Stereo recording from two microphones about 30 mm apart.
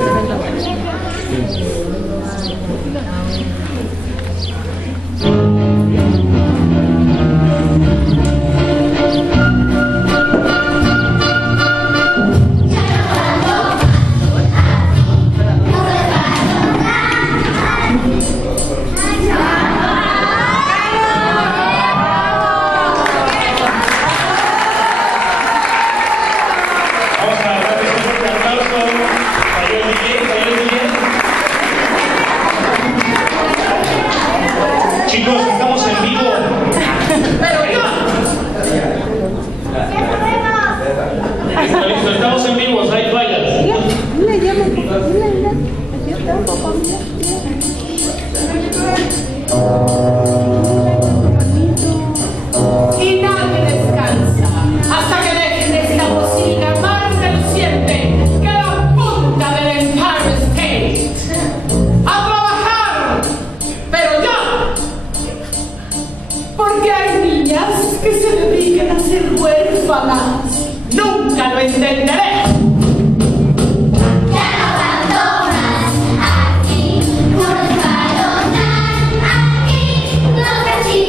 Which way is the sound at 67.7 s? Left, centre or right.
Right.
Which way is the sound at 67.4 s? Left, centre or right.
Right.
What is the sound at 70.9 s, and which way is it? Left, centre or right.
Music, right.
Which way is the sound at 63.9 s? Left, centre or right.
Right.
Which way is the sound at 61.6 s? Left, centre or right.
Right.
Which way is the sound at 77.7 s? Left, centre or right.
Right.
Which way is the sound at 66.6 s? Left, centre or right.
Right.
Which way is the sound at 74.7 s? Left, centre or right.
Centre.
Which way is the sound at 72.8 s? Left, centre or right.
Right.